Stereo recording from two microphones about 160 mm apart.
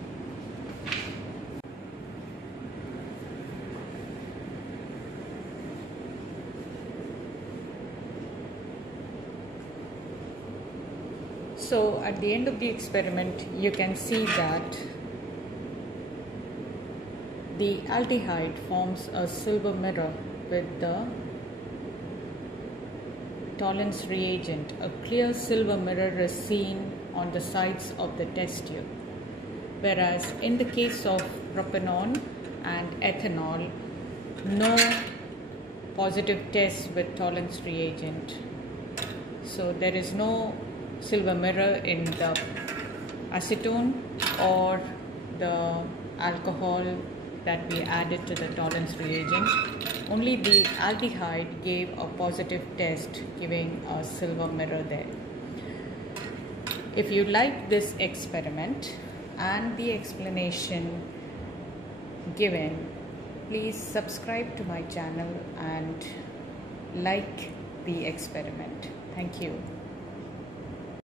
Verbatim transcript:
So at the end of the experiment, you can see that the aldehyde forms a silver mirror with the Tollens reagent. A clear silver mirror is seen on the sides of the test tube, whereas in the case of propanol and ethanol, no positive tests with Tollens reagent. So there is no silver mirror in the acetone or the alcohol that we added to the Tollens reagent. Only the aldehyde gave a positive test, giving a silver mirror there. If you like this experiment and the explanation given, please subscribe to my channel and like the experiment. Thank you.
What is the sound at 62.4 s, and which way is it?
A woman's voice, 15° left (ahead or behind).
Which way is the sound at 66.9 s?
20° left (ahead or behind).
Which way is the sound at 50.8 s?
25° left (ahead or behind).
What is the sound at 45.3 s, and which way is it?
Speech, 25° left (ahead or behind).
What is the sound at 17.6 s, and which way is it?
A woman's voice, 25° left (ahead or behind).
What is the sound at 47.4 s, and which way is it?
A woman's voice, 30° left (ahead or behind).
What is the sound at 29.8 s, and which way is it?
Speech, 30° left (ahead or behind).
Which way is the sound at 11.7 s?
25° left (ahead or behind).